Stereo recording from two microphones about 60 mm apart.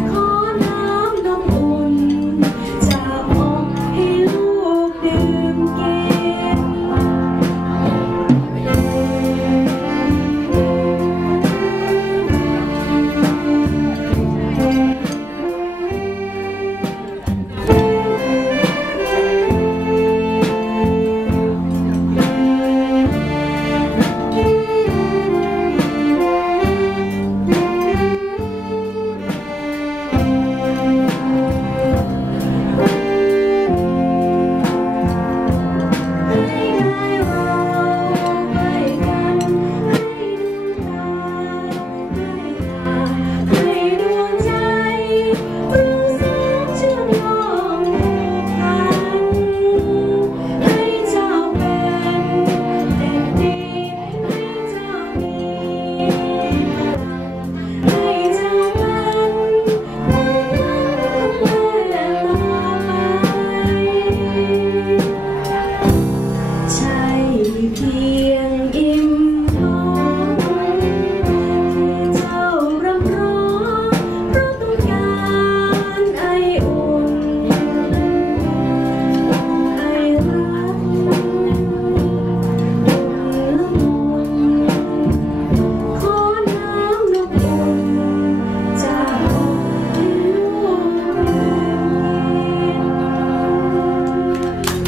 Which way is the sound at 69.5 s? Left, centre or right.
Right.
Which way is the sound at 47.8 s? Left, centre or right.
Right.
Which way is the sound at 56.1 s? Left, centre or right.
Right.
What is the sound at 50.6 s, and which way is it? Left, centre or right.
Music, right.